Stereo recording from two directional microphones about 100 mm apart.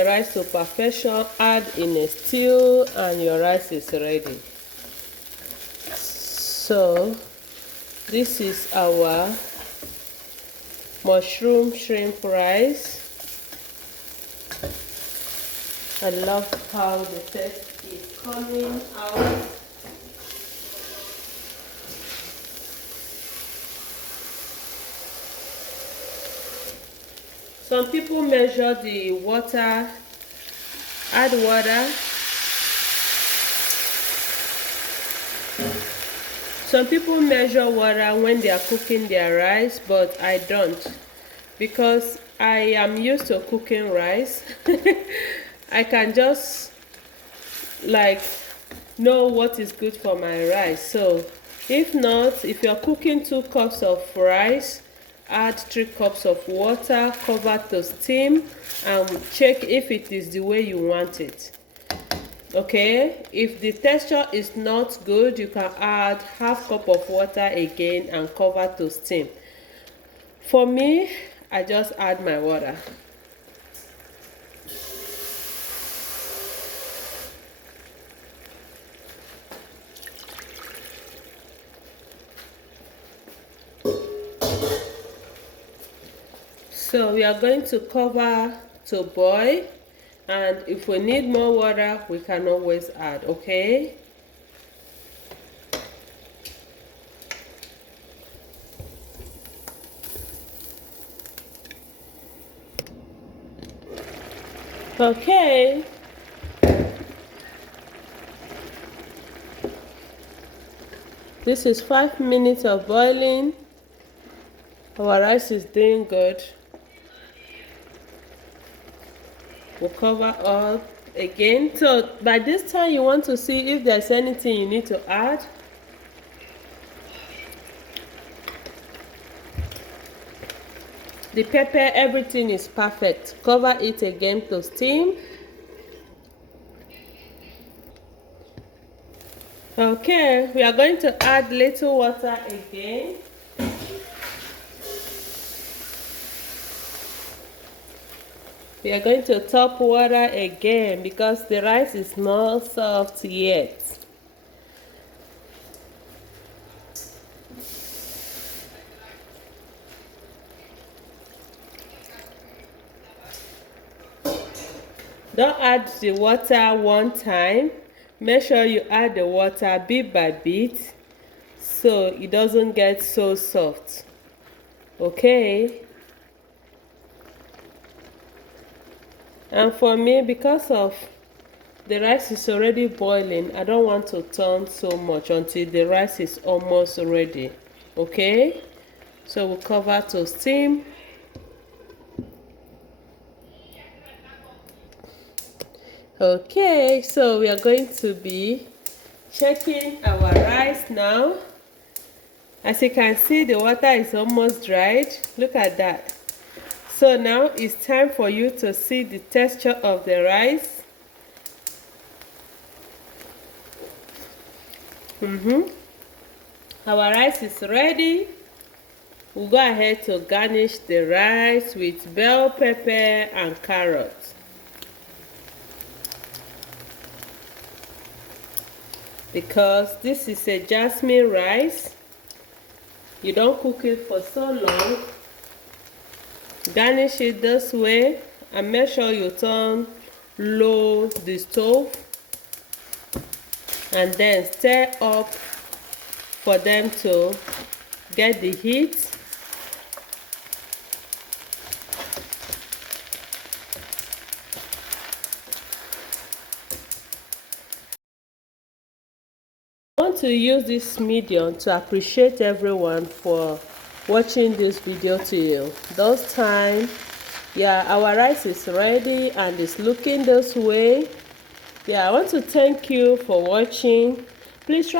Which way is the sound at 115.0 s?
40° left (ahead or behind).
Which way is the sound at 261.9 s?
20° left (ahead or behind).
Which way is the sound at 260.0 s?
Centre (ahead or behind).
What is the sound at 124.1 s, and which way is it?
A woman's voice, 60° left (ahead or behind).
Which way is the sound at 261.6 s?
35° left (ahead or behind).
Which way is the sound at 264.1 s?
35° left (ahead or behind).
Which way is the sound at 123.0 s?
40° left (ahead or behind).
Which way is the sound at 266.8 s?
5° right (ahead or behind).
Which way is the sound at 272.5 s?
70° left (ahead or behind).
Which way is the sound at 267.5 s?
35° left (ahead or behind).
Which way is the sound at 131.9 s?
70° left (ahead or behind).